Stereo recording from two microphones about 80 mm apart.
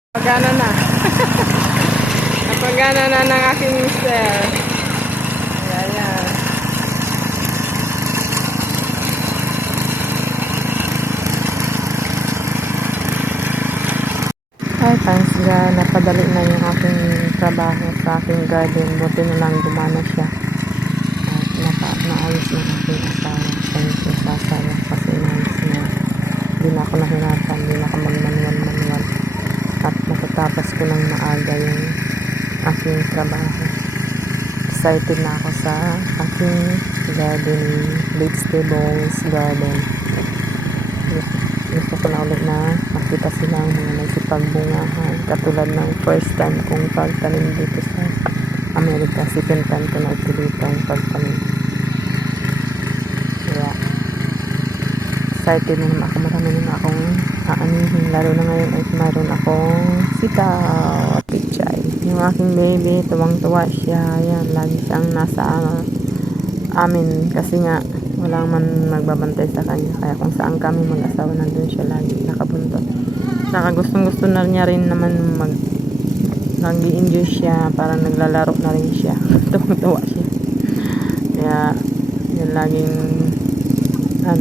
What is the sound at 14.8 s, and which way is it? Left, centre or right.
Speech, right.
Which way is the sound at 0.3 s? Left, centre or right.
Right.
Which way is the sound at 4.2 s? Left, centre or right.
Right.